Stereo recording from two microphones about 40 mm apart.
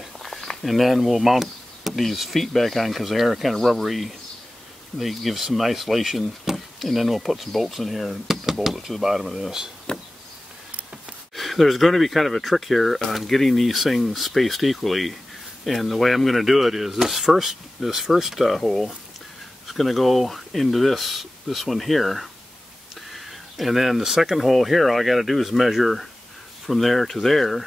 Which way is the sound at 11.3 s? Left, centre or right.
Centre.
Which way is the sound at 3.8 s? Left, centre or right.
Centre.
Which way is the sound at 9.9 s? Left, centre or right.
Left.